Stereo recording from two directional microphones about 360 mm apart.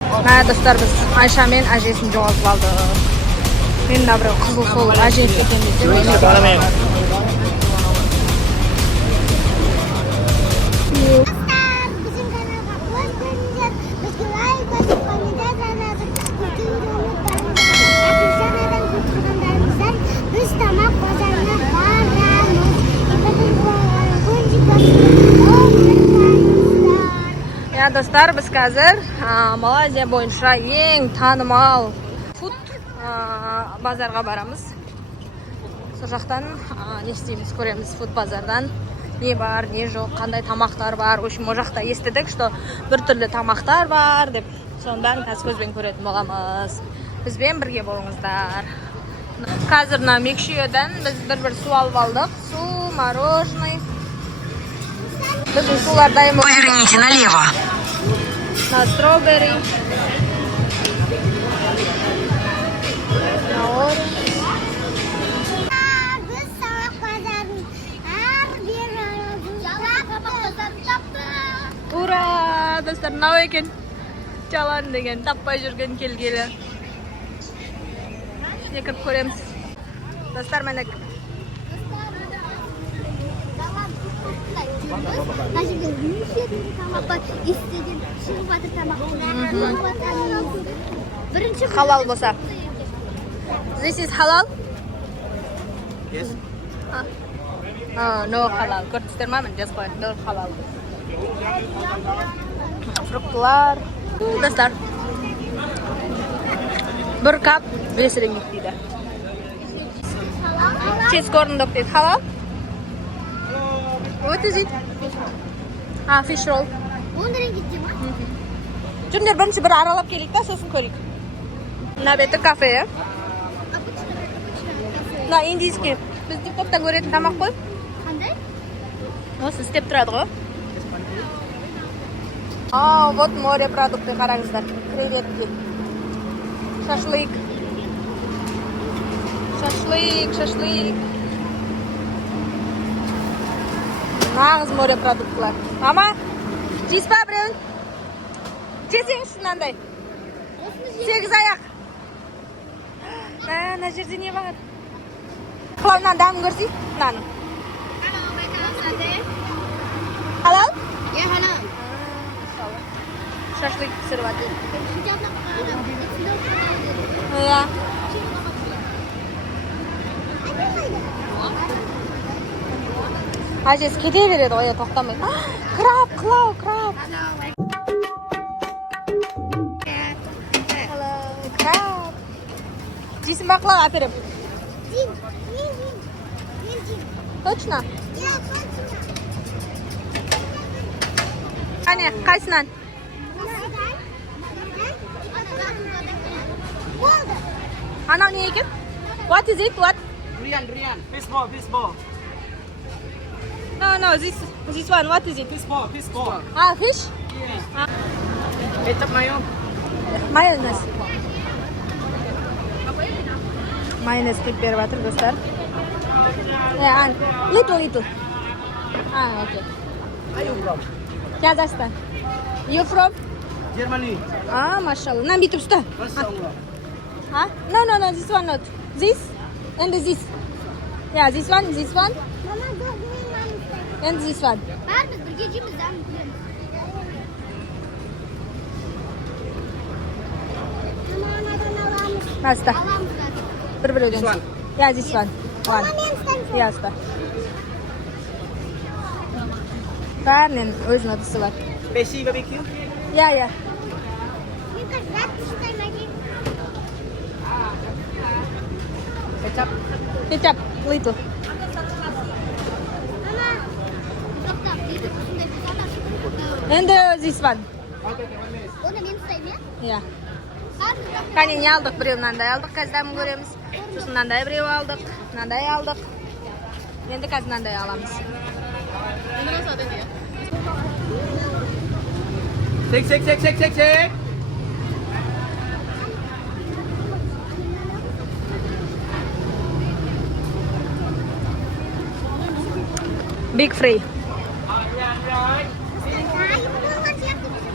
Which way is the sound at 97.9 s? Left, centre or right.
Centre.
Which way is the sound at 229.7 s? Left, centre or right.
Centre.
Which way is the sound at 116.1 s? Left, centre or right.
Centre.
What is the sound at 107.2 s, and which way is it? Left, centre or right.
Speech, centre.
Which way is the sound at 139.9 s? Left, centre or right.
Centre.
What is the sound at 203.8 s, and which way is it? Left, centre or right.
Speech, centre.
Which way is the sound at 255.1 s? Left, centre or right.
Centre.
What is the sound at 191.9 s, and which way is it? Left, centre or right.
Speech, centre.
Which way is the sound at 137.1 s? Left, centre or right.
Centre.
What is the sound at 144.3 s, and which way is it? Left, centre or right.
Speech, centre.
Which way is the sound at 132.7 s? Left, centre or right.
Centre.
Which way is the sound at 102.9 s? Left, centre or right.
Centre.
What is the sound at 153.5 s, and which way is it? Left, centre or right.
Speech, centre.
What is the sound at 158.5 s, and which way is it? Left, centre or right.
Vehicle, right.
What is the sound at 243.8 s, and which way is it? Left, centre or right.
Speech, centre.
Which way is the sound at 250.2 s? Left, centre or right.
Centre.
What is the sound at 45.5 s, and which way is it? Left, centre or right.
Speech, centre.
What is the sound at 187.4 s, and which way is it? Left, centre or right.
Speech, centre.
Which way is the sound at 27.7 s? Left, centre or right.
Centre.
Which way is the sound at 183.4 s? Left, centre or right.
Centre.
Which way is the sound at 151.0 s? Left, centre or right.
Centre.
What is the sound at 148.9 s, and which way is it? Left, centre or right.
Speech, centre.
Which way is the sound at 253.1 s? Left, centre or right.
Centre.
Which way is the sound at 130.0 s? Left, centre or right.
Centre.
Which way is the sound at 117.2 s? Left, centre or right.
Right.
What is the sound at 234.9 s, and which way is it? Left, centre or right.
Speech, right.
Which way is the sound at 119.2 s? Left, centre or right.
Centre.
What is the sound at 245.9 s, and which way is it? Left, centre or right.
Speech, centre.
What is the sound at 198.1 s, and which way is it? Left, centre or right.
Speech, centre.